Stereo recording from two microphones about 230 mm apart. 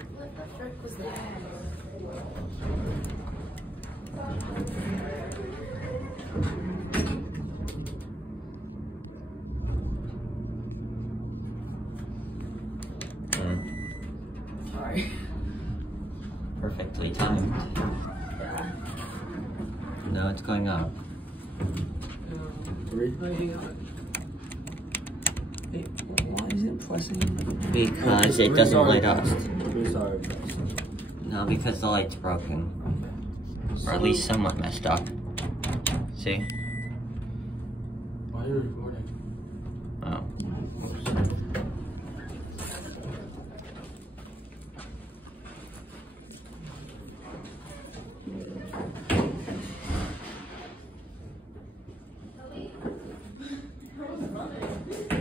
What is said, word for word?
What the frick was that? Mm. Sorry. Perfectly timed. Yeah. No, it's going up. Three. Oh, hang on. Wait, why isn't it pressing? Because it doesn't light up. No, because the light's broken. Okay. Or at least somewhat messed up. See? Why are you recording? Oh. Oops.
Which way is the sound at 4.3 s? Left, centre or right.
Centre.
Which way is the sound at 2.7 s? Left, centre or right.
Centre.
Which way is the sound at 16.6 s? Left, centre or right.
Left.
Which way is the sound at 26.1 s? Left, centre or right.
Centre.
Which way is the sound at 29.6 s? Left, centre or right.
Centre.